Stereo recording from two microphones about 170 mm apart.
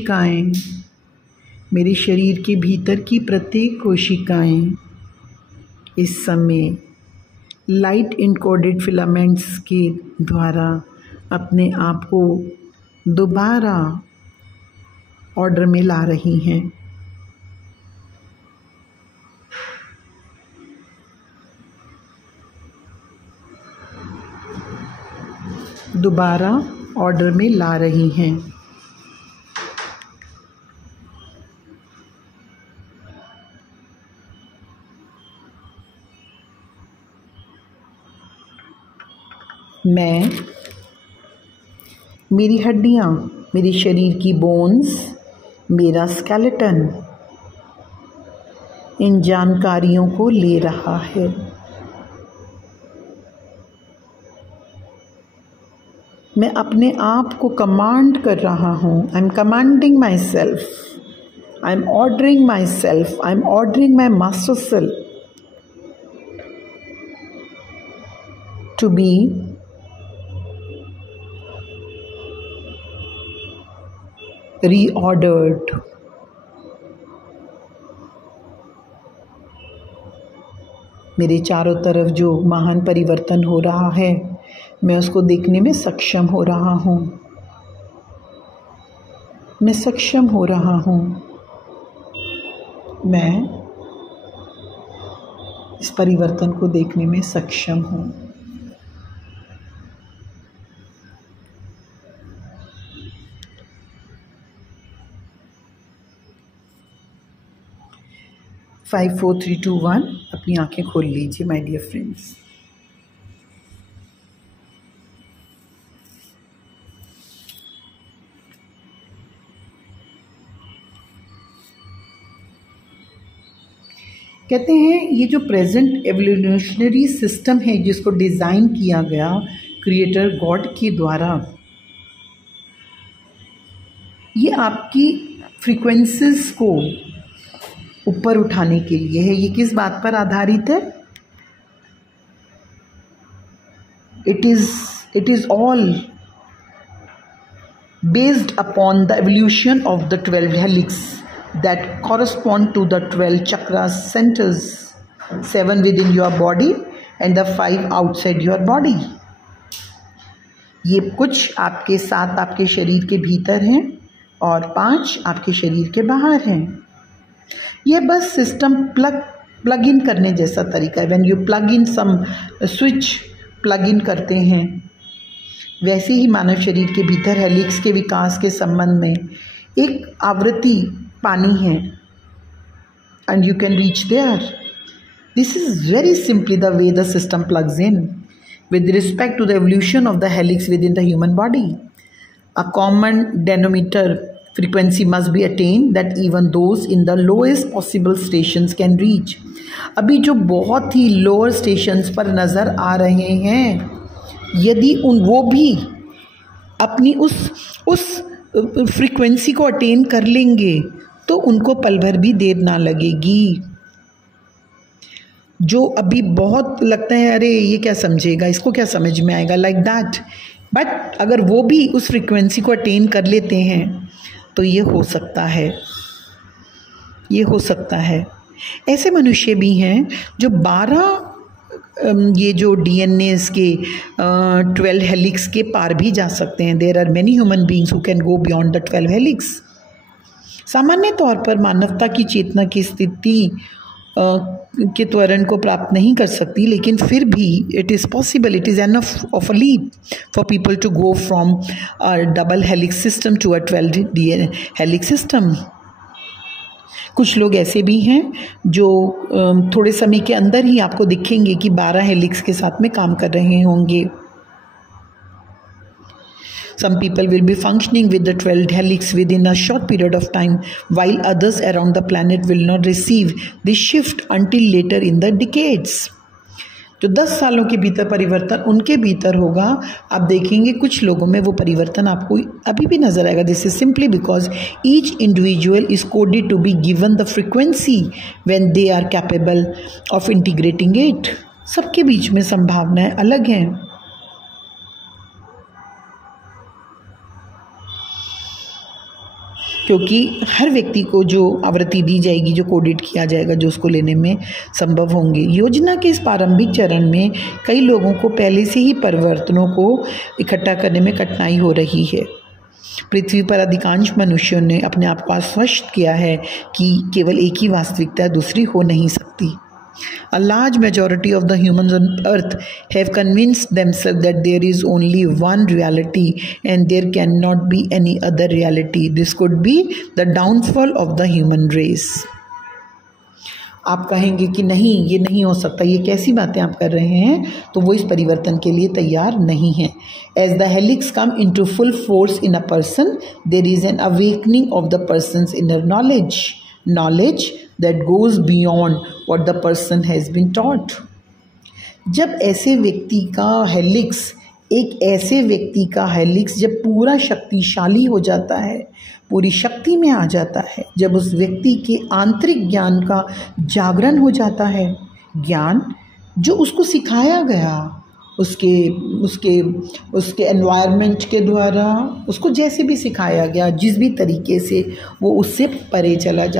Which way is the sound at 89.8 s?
45° right (ahead or behind).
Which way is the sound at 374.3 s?
Centre (ahead or behind).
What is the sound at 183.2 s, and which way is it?
A man's voice, 20° right (ahead or behind).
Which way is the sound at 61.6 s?
15° right (ahead or behind).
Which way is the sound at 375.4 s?
40° right (ahead or behind).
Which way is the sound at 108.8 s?
Centre (ahead or behind).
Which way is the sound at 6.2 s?
25° left (ahead or behind).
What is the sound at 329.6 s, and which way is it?
Speech, 50° right (ahead or behind).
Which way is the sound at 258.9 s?
40° right (ahead or behind).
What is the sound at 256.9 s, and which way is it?
A woman's voice, 40° right (ahead or behind).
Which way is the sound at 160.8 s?
15° right (ahead or behind).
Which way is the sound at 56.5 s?
15° right (ahead or behind).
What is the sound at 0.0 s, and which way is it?
Speech, 10° left (ahead or behind).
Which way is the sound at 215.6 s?
45° right (ahead or behind).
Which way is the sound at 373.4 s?
25° right (ahead or behind).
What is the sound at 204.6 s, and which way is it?
A woman's voice, 25° right (ahead or behind).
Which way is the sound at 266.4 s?
50° right (ahead or behind).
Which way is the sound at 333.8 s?
25° right (ahead or behind).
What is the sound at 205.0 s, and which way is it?
A woman's voice, 35° right (ahead or behind).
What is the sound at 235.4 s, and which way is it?
A woman's voice, 50° right (ahead or behind).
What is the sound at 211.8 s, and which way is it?
A man's voice, 40° right (ahead or behind).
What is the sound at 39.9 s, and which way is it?
Speech, 15° left (ahead or behind).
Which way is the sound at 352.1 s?
20° right (ahead or behind).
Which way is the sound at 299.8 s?
40° right (ahead or behind).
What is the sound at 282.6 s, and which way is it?
A woman's voice, 40° right (ahead or behind).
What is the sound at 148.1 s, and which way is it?
A man's voice, 20° right (ahead or behind).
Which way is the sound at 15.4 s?
25° left (ahead or behind).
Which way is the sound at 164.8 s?
25° right (ahead or behind).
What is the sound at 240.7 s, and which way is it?
A woman's voice, 45° right (ahead or behind).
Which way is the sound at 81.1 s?
40° right (ahead or behind).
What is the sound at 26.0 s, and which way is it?
Speech, 15° left (ahead or behind).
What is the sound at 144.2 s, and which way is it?
A man's voice, 20° right (ahead or behind).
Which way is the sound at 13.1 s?
30° left (ahead or behind).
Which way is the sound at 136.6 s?
Centre (ahead or behind).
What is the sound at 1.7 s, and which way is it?
Speech, 10° left (ahead or behind).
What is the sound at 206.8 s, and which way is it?
A woman's voice, 40° right (ahead or behind).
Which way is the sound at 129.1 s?
10° right (ahead or behind).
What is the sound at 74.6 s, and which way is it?
A man's voice, 40° right (ahead or behind).